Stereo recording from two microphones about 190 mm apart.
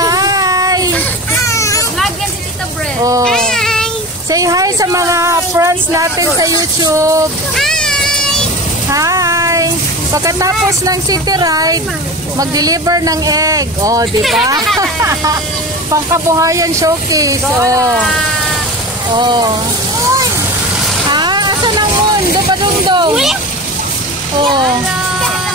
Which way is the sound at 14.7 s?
15° right (ahead or behind).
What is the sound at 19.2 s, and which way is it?
Speech, 25° right (ahead or behind).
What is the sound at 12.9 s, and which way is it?
Speech, 20° right (ahead or behind).